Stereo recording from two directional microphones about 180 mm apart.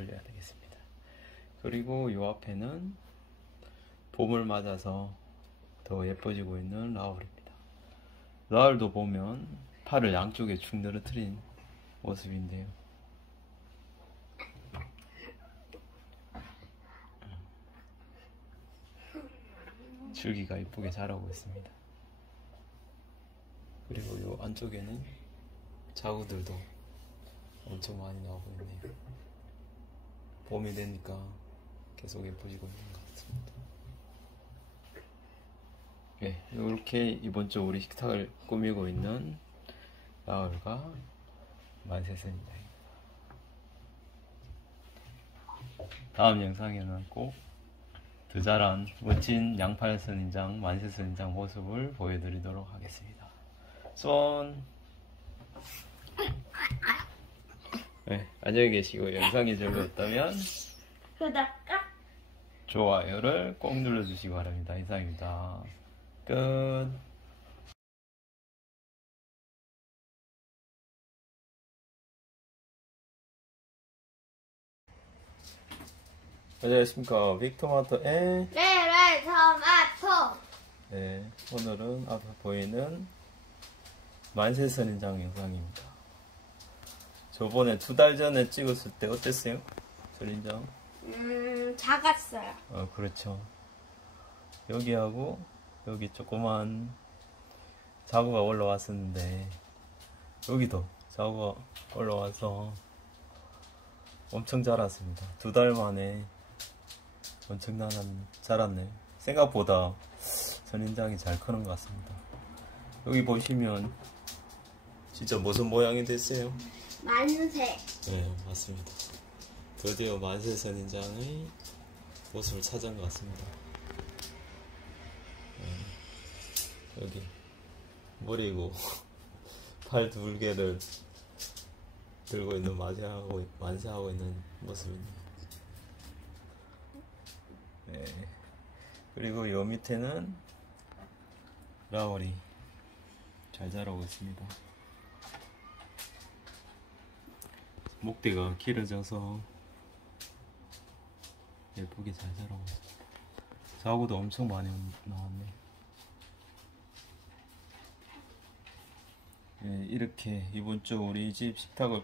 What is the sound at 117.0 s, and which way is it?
A child's voice, 50° right (ahead or behind).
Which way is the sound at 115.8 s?
25° right (ahead or behind).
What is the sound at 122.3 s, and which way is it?
Speech, 35° right (ahead or behind).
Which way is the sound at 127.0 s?
30° right (ahead or behind).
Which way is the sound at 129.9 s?
20° right (ahead or behind).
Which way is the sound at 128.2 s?
25° right (ahead or behind).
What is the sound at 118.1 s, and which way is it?
Speech, 30° right (ahead or behind).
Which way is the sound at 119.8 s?
35° right (ahead or behind).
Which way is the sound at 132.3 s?
20° right (ahead or behind).